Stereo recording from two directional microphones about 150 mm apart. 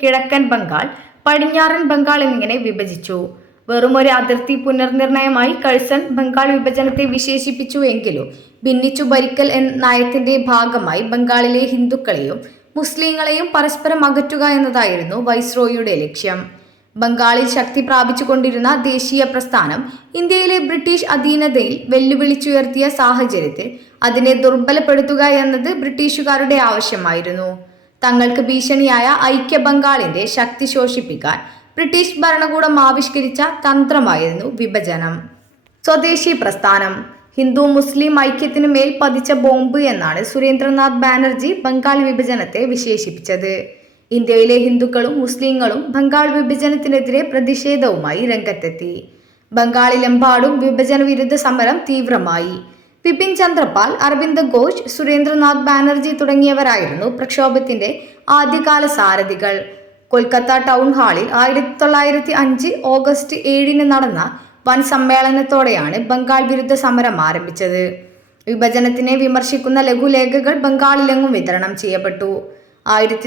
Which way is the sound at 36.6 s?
20° right (ahead or behind).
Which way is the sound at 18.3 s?
25° right (ahead or behind).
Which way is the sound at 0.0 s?
15° right (ahead or behind).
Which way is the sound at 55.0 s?
20° right (ahead or behind).